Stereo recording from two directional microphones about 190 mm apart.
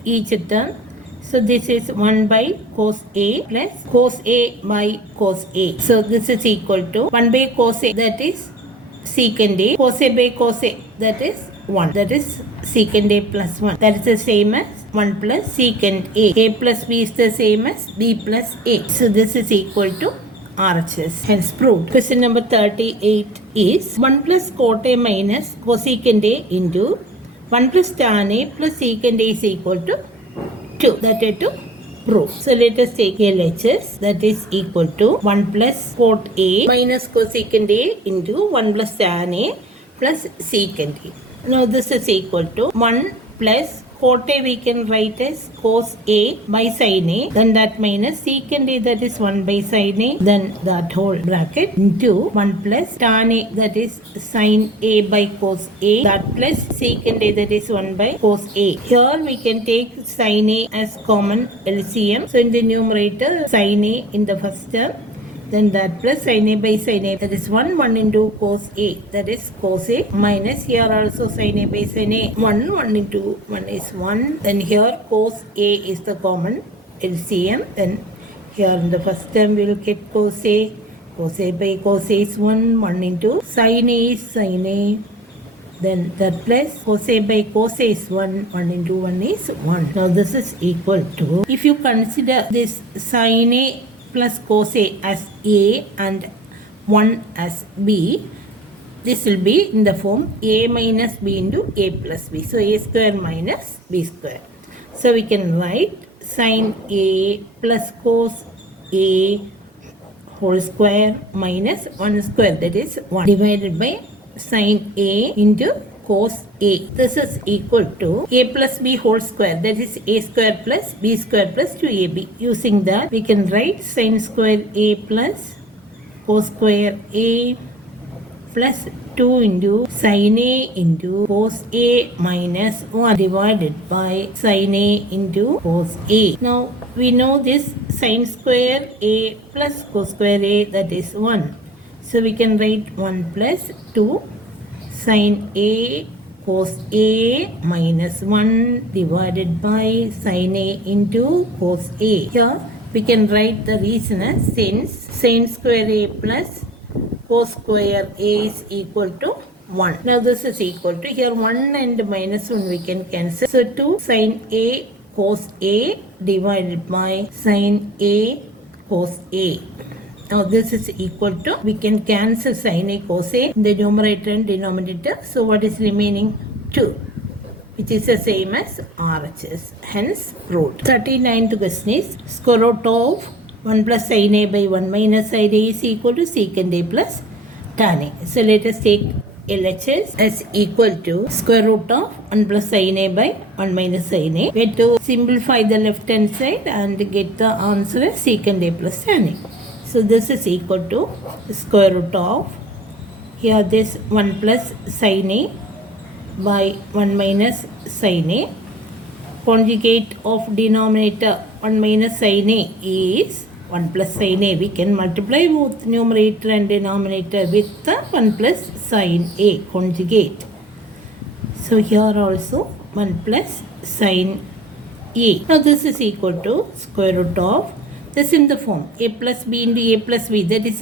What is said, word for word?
each term. So this is one by cos A plus cos A by cos A. So this is equal to one by cos A, that is secant A, cos A by cos A, that is one, that is secant A plus one. That is the same as one plus secant A. A plus B is the same as B plus A. So this is equal to R H S. Hence proved. Question number thirty-eight is one plus cot A minus cosecant A into one plus tan A plus secant A is equal to two. That is to prove. So let us take L H S, that is equal to one plus cot A minus cosecant A into one plus tan A plus secant A. Now this is equal to one plus cot A we can write as cos A by sin A, then that minus secant A, that is one by sin A, then that whole bracket into one plus tan A, that is sin A by cos A, that plus secant A, that is one by cos A. Here we can take sin A as common L C M. So in the numerator sin A in the first term, then that plus sin A by sin A, that is one, one into cos A, that is cos A, minus here also sin A by sin A, one, one into one is one, then here cos A is the common L C M, then here in the first term we will get cos A, cos A by cos A is one, one into sin A is sin A, then that plus cos A by cos A is one, one into one is one. Now this is equal to, if you consider this sin A plus cos A as A and one as B, this will be in the form A minus B into A plus B. So A square minus B square. So we can write sin A plus cos A whole square minus one square, that is one, divided by sin A into cos A. This is equal to A plus B whole square, that is A square plus B square plus two A B. Using that we can write sin square A plus cos square A plus two into sin A into cos A minus one divided by sin A into cos A. Now we know this sin square A plus cos square A, that is one. So we can write one plus two sin A cos A minus one divided by sin A into cos A. Here we can write the reason as since sin square A plus cos square A is equal to one. Now this is equal to, here one and minus one we can cancel. So two sin A cos A divided by sin A cos A. Now this is equal to, we can cancel sin A cos A in the numerator and denominator. So what is remaining? two, which is the same as R H S. Hence proved. thirty-ninth question is square root of one plus sin A by one minus sin A is equal to secant A plus tan A. So let us take L H S as equal to square root of one plus sin A by one minus sin A. We have to simplify the left hand side and get the answer as secant A plus tan A. So this is equal to square root of, here this one plus sin A by one minus sin A. Conjugate of denominator one minus sin A is one plus sin A. We can multiply both numerator and denominator with the one plus sin A conjugate. So here also one plus sin A. Now this is equal to square root of, this in the form A plus B into A plus B, that is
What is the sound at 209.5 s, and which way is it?
A woman's voice, 40° right (ahead or behind).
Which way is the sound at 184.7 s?
40° right (ahead or behind).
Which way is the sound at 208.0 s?
40° right (ahead or behind).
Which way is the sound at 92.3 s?
45° right (ahead or behind).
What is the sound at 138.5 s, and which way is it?
Speech, 40° right (ahead or behind).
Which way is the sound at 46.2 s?
35° right (ahead or behind).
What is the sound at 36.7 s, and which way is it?
A woman's voice, 55° right (ahead or behind).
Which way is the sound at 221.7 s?
40° right (ahead or behind).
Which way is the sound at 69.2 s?
45° right (ahead or behind).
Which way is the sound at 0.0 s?
40° right (ahead or behind).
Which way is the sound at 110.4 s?
45° right (ahead or behind).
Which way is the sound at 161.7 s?
45° right (ahead or behind).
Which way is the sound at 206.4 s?
40° right (ahead or behind).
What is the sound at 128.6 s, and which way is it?
A woman's voice, 45° right (ahead or behind).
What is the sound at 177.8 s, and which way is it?
A woman's voice, 50° right (ahead or behind).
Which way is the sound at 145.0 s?
45° right (ahead or behind).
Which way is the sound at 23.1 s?
35° right (ahead or behind).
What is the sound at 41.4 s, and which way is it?
A woman's voice, 35° right (ahead or behind).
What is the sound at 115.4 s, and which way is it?
A woman's voice, 45° right (ahead or behind).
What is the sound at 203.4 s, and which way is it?
A woman's voice, 40° right (ahead or behind).